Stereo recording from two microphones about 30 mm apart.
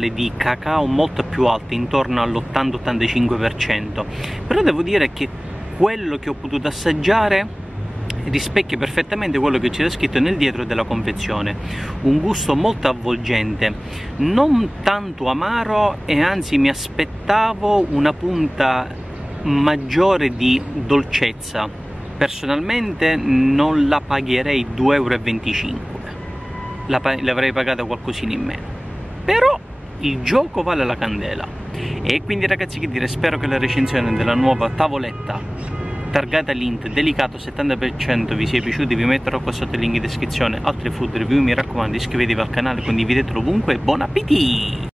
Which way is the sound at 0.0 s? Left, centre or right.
Centre.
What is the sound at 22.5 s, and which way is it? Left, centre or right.
Speech, centre.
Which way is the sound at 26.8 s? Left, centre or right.
Centre.